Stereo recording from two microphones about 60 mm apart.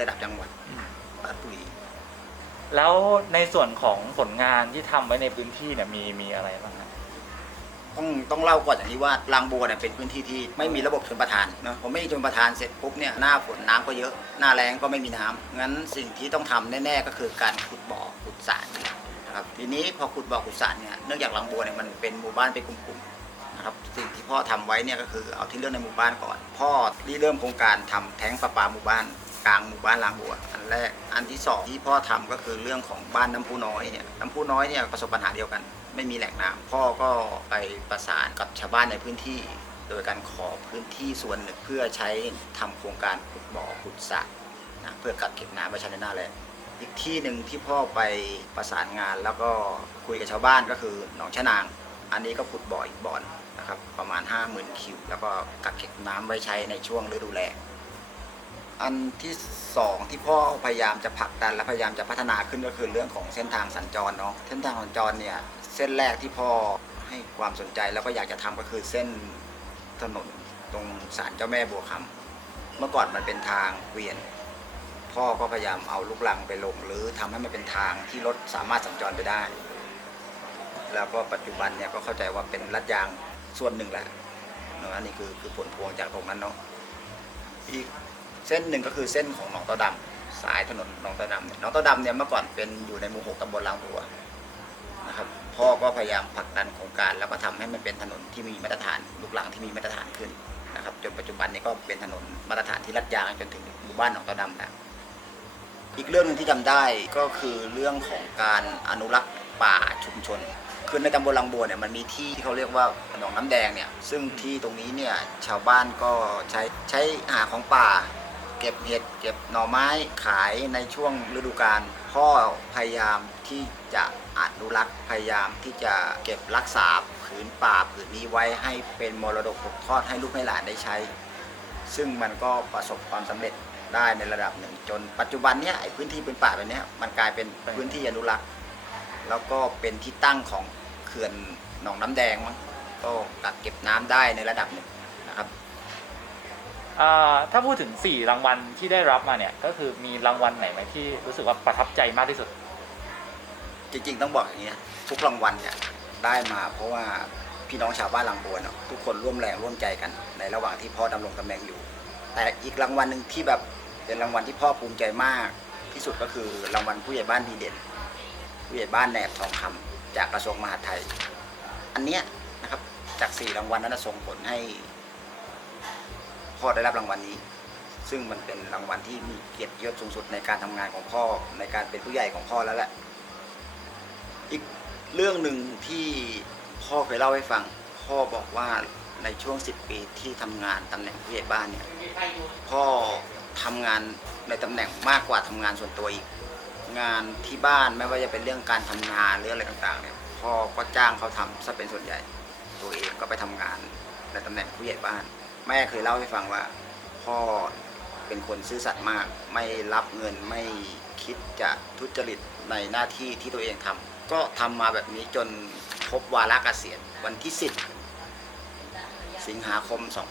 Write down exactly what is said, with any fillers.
ระดับจังหวัดราชบุรีแล้วในส่วนของผลงานที่ทำไว้ในพื้นที่เนี่ยมีมีอะไรบ้างครับต้องต้องเล่าก่อนอย่างนี้ว่าลางบัวเนี่ยเป็นพื้นที่ที่ไม่มีระบบชลประทานเนาะผมไม่มีชลประทานเสร็จปุ๊บเนี่ยหน้าฝนน้ำก็เยอะหน้าแล้งก็ไม่มีน้ำงั้นสิ่งที่ต้องทำแน่ๆก็คือการขุดบ่อขุดสระนะครับทีนี้พอขุดบ่อขุดสระเนี่ยเนื่องจากลางบัวเนี่ยมันเป็นหมู่บ้านเป็นกลุ่มๆนะครับสิ่งที่พ่อทำไว้เนี่ยก็คือเอาที่เรื่องในหมู่บ้านก่อนพ่อที่เริ่มโครงการทำแท้งประปาหมู่บ้านกลางหมู่บ้านลางบัวอันแรกอันที่สองที่พ่อทำก็คือเรื่องของบ้านน้ำพุน้อยเนี่ยน้ำพุน้อยเนี่ยประสบปัญหาเดียวกันไม่มีแหล่งน้ำพ่อก็ไปประสานกับชาวบ้านในพื้นที่โดยการขอพื้นที่ส่วนหนึ่งเพื่อใช้ทำโครงการขุดบ่อขุดสระนะเพื่อกักเก็บน้ำไว้ใช้ในหน้าแล้งอีกที่หนึ่งที่พ่อไปประสานงานแล้วก็คุยกับชาวบ้านก็คือหนองชะนางอันนี้ก็ขุดบ่ออีกบ่อนะครับประมาณ ห้าหมื่น คิวแล้วก็กักเก็บน้ำไว้ใช้ในช่วงฤดูแล้งอันที่สองที่พ่อพยายามจะผลักดันและพยายามจะพัฒนาขึ้นก็คือเรื่องของเส้นทางสัญจรเนาะเส้นทางสัญจรเนี่ยเส้นแรกที่พ่อให้ความสนใจแล้วก็อยากจะทำก็คือเส้นถนนตรงศาลเจ้าแม่บัวคำเมื่อก่อนมันเป็นทางเกวียนพ่อก็พยายามเอาลูกรังไปลงหรือทำให้มันเป็นทางที่รถสามารถสัญจรไปได้แล้วก็ปัจจุบันเนี่ยก็เข้าใจว่าเป็นลาดยางส่วนหนึ่งแหละเนาะอันนี้คือคือผลพวงจากตรงนั้นเนาะอีกเส้นหนึ่งก็คือเส้นของหนองตาดำสายถนนหนองตาดำเนี่ยหนองตาดำเนี่ยเมื่อก่อนเป็นอยู่ในหมู่หกตำบลลางบัวนะครับพ่อก็พยายามผลักดันโครงการแล้วก็ทำให้มันเป็นถนนที่มีมาตรฐานลูกหลังที่มีมาตรฐานขึ้นนะครับจนปัจจุบันนี้ก็เป็นถนนมาตรฐานที่ลาดยางจนถึงหมู่บ้านหนองตาดำแล้วอีกเรื่องนึงที่ทำได้ก็คือเรื่องของการอนุรักษ์ป่าชุมชนคือในตำบลลางบัวเนี่ยมันมีที่ที่เขาเรียกว่าหนองน้ำแดงเนี่ยซึ่งที่ตรงนี้เนี่ยชาวบ้านก็ใช้ใช้หาของป่าเก็บเห็ดเก็บหน่อไม้ขายในช่วงฤดูกาลพ่อพยายามที่จะอนุรักษ์พยายามที่จะเก็บรักษาผืนป่าผืนนี้ไว้ให้เป็นมรดกตกทอดให้ลูกให้หลานได้ใช้ซึ่งมันก็ประสบความสำเร็จได้ในระดับหนึ่งจนปัจจุบันเนี้ยไอ้พื้นที่เป็นป่าแบบนี้มันกลายเป็นพื้นที่อนุรักษ์แล้วก็เป็นที่ตั้งของเขื่อนหนองน้ำแดงมั้งก็กักเก็บน้ำได้ในระดับหนึ่งนะครับถ้าพูดถึงสี่รางวัลที่ได้รับมาเนี่ยก็คือมีรางวัลไหนไหมที่รู้สึกว่าประทับใจมากที่สุดจริงๆต้องบอกอย่างนี้ทุกรางวัลเนี่ยได้มาเพราะว่าพี่น้องชาวบ้านลางบัวเนาะทุกคนร่วมแรงร่วมใจกันในระหว่างที่พ่อดำรงตำแหน่งอยู่แต่อีกรางวัลหนึ่งที่แบบเป็นรางวัลที่พ่อภูมิใจมากที่สุดก็คือรางวัลผู้ใหญ่บ้านดีเด่นผู้ใหญ่บ้านแหนบทองคำจากกระทรวงมหาดไทยอันเนี้ยนะครับจากสี่รางวัลนั้นส่งผลให้พ่อได้รับรางวัลนี้ซึ่งมันเป็นรางวัลที่มีเกียรติยศสูงสุดในการทำงานของพ่อในการเป็นผู้ใหญ่ของพ่อแล้วแหละอีกเรื่องหนึ่งที่พ่อเคยเล่าให้ฟังพ่อบอกว่าในช่วงสิบปีที่ทำงานตำแหน่งผู้ใหญ่บ้านเนี่ยพ่อทำงานในตำแหน่งมากกว่าทำงานส่วนตัวอีกงานที่บ้านไม่ว่าจะเป็นเรื่องการทำนาหรืออะไรต่างๆเนี่ยพ่อก็จ้างเขาทำซะเป็นส่วนใหญ่ตัวเองก็ไปทำงานในตำแหน่งผู้ใหญ่บ้านแม่เคยเล่าให้ฟังว่าพ่อเป็นคนซื่อสัตย์มากไม่รับเงินไม่คิดจะทุจริตในหน้าที่ที่ตัวเองทำก็ทำมาแบบนี้จนครบวาระเกษียณวันที่สิบสิงหาคมสอง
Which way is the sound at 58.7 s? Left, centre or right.
Centre.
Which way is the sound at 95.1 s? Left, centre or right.
Centre.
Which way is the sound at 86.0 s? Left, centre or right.
Centre.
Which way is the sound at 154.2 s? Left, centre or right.
Centre.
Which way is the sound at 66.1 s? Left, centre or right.
Centre.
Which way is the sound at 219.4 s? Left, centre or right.
Centre.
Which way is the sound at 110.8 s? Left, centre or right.
Centre.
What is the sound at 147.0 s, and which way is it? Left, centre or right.
Speech, left.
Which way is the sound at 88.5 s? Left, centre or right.
Centre.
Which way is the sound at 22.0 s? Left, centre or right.
Centre.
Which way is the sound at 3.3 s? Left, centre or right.
Right.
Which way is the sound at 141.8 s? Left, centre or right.
Centre.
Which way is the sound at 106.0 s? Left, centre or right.
Centre.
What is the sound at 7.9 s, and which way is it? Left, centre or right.
A man's voice, centre.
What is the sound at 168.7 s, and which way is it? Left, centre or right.
Speech, centre.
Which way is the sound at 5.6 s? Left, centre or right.
Left.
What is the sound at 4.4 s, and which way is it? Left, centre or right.
Speech, right.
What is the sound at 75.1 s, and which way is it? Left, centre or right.
Speech, centre.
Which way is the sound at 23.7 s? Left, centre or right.
Centre.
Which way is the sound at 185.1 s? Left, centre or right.
Centre.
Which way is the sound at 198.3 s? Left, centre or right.
Centre.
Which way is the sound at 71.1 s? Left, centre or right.
Centre.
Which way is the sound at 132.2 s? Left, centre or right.
Centre.